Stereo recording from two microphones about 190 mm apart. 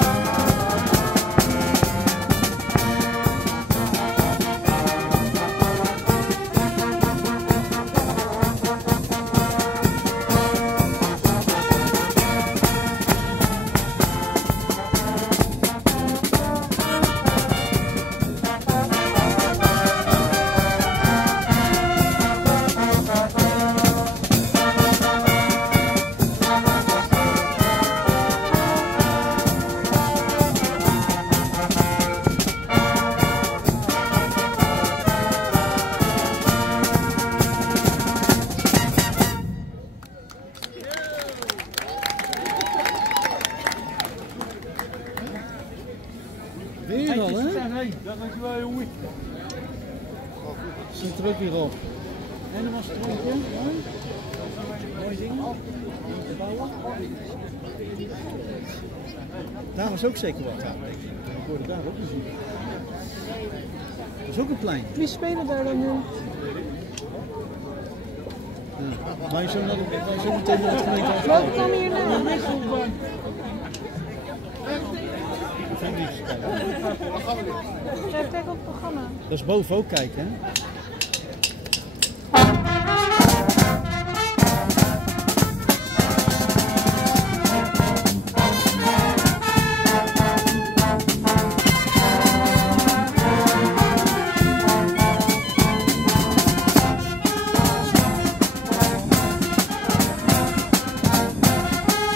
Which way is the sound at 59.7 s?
50° right (ahead or behind).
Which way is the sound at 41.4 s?
75° left (ahead or behind).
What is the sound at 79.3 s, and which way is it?
Speech, 45° right (ahead or behind).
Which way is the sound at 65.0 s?
20° right (ahead or behind).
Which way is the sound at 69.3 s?
55° right (ahead or behind).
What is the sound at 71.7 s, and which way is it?
Speech, 20° right (ahead or behind).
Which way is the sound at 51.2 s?
55° right (ahead or behind).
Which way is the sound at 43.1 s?
75° left (ahead or behind).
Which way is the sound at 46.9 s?
60° right (ahead or behind).